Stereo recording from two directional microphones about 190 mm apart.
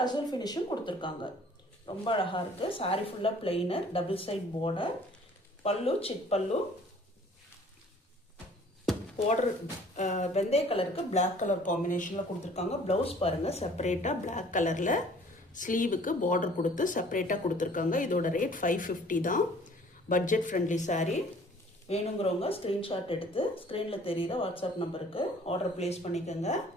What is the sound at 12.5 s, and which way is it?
Speech, 30° left (ahead or behind).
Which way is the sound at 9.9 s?
40° left (ahead or behind).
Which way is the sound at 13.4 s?
35° left (ahead or behind).